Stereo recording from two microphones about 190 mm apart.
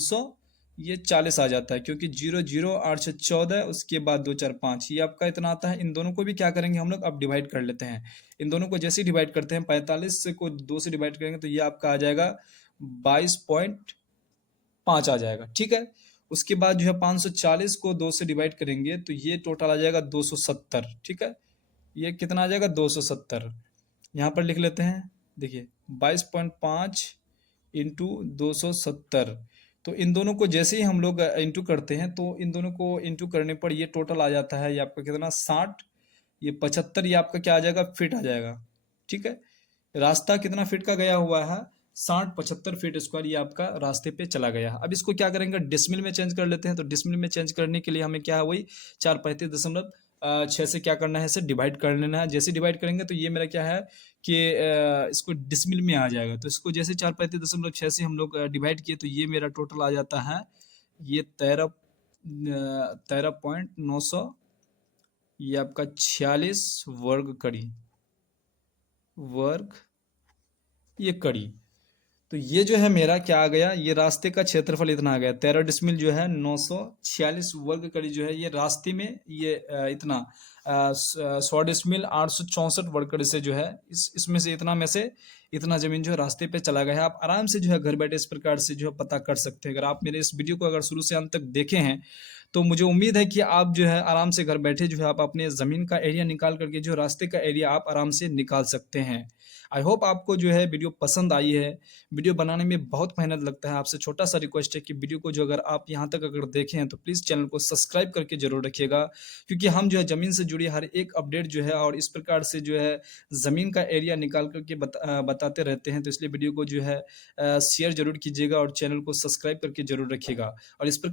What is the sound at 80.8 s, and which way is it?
Speech, 35° left (ahead or behind).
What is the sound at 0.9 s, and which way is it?
Speech, 40° left (ahead or behind).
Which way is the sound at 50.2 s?
30° left (ahead or behind).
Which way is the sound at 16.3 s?
40° left (ahead or behind).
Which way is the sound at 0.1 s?
55° left (ahead or behind).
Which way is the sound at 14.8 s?
20° left (ahead or behind).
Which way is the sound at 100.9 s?
40° left (ahead or behind).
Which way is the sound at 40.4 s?
40° left (ahead or behind).